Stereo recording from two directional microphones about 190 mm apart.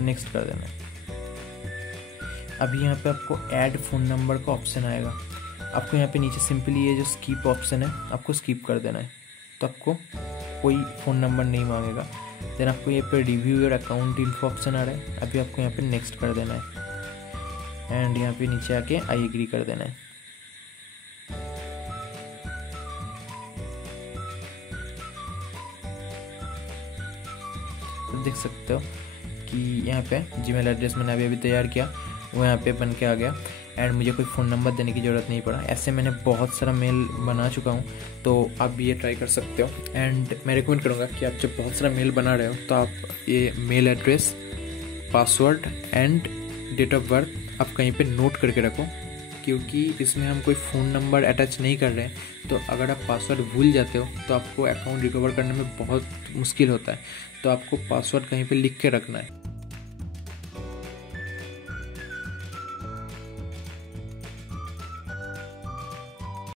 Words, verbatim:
Next कर देना है। अभी यहाँ पे आपको ऐड फ़ोन नंबर का ऑप्शन आएगा, आपको यहाँ पे नीचे सिंपली ये जो स्किप ऑप्शन है आपको स्किप कर देना है, तो आपको कोई फ़ोन नंबर नहीं मांगेगा। देन आपको यहाँ पे review your account info option आ रहा है, अभी आपको यहाँ पे नेक्स्ट कर देना है एंड यहाँ पे नीचे आके आई एग्री कर देना है। तो देख सकते हो कि यहाँ पे जीमेल एड्रेस मैंने अभी अभी तैयार किया, वो यहाँ पे बन के आ गया एंड मुझे कोई फ़ोन नंबर देने की ज़रूरत नहीं पड़ा। ऐसे मैंने बहुत सारा मेल बना चुका हूँ, तो आप भी ये ट्राई कर सकते हो। एंड मैं रिकमेंड करूँगा कि आप जब बहुत सारा मेल बना रहे हो तो आप ये mail address, password and date of birth आप कहीं पे नोट करके रखो, क्योंकि इसमें हम कोई फ़ोन नंबर अटैच नहीं कर रहे हैं। तो अगर आप पासवर्ड भूल जाते हो तो आपको अकाउंट रिकवर करने में बहुत मुश्किल होता है, तो आपको पासवर्ड कहीं पे लिख के रखना है।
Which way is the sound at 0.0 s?
45° left (ahead or behind).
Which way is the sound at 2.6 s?
45° left (ahead or behind).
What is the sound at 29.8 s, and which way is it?
Speech, 45° left (ahead or behind).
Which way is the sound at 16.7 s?
Centre (ahead or behind).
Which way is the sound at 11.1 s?
40° left (ahead or behind).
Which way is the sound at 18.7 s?
45° left (ahead or behind).